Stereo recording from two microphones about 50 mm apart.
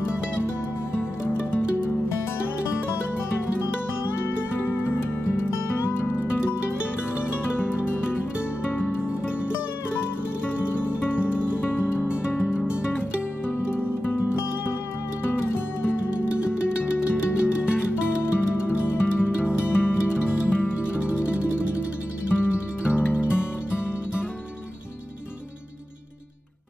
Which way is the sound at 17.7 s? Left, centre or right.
Left.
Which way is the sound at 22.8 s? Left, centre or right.
Left.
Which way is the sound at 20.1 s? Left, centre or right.
Right.